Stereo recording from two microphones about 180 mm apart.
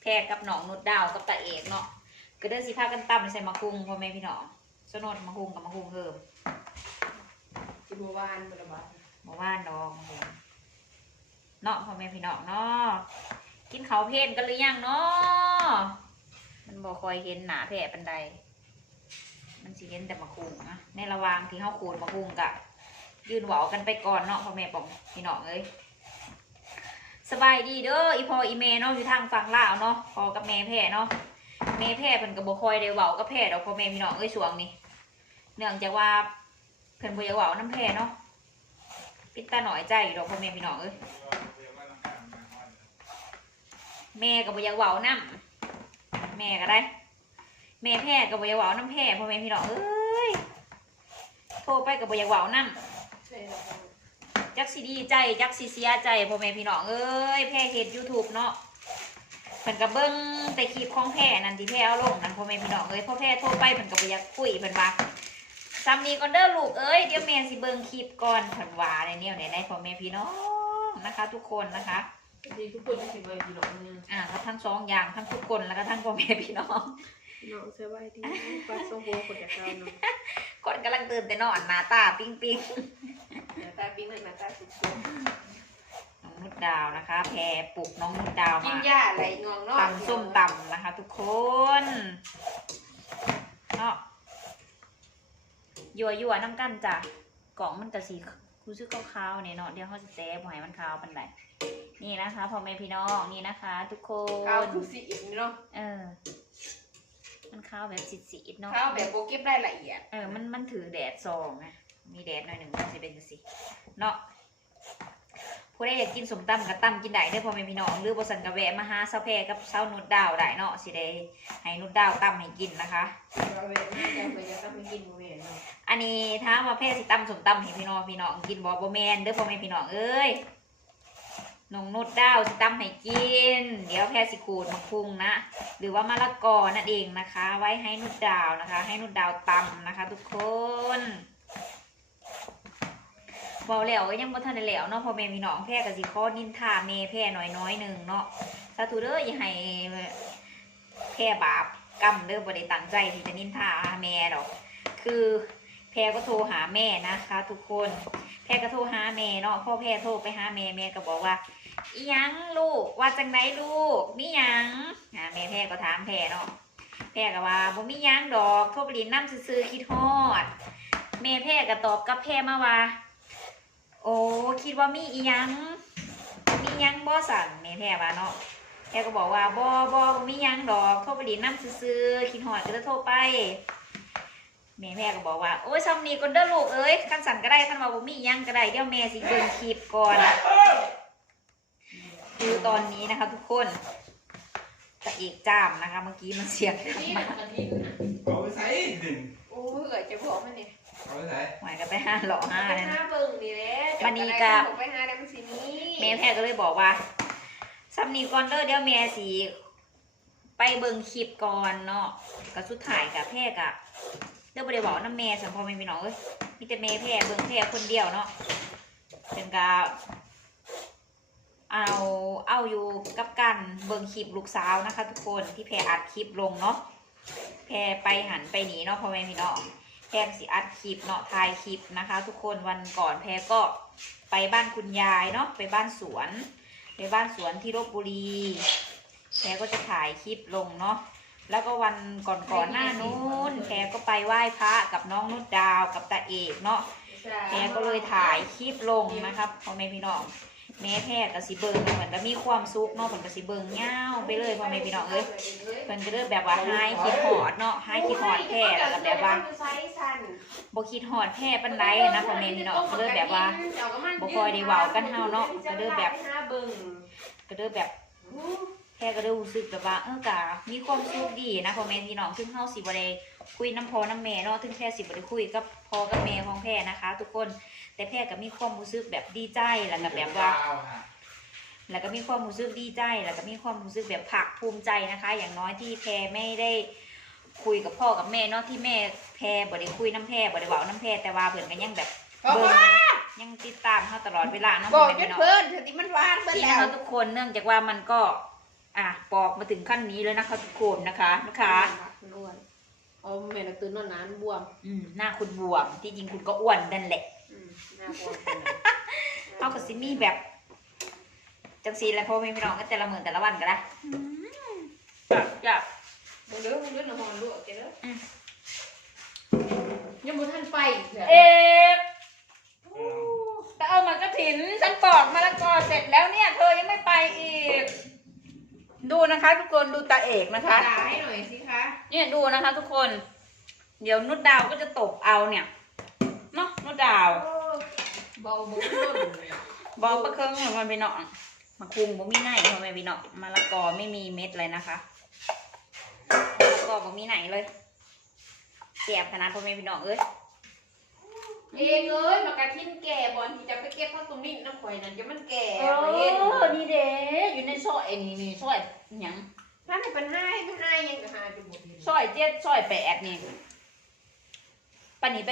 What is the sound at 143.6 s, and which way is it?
A woman's voice, 5° left (ahead or behind).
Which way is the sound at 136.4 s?
5° left (ahead or behind).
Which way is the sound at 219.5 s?
5° left (ahead or behind).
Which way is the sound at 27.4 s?
5° left (ahead or behind).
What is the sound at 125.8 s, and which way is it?
A woman's voice, 5° left (ahead or behind).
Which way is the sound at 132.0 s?
5° left (ahead or behind).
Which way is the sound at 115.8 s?
5° left (ahead or behind).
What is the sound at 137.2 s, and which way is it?
Speech, 5° left (ahead or behind).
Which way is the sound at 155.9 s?
5° left (ahead or behind).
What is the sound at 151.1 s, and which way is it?
A woman's voice, 5° left (ahead or behind).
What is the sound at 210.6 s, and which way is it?
Speech, centre (ahead or behind).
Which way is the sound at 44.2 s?
5° left (ahead or behind).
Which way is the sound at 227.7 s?
Centre (ahead or behind).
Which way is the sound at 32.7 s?
Centre (ahead or behind).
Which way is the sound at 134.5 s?
30° left (ahead or behind).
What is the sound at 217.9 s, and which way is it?
Speech, 5° left (ahead or behind).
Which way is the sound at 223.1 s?
Centre (ahead or behind).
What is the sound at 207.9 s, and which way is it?
Speech, 5° left (ahead or behind).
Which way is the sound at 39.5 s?
5° left (ahead or behind).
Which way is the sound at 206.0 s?
5° left (ahead or behind).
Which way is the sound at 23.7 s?
10° left (ahead or behind).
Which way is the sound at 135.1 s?
5° left (ahead or behind).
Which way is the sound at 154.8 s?
5° left (ahead or behind).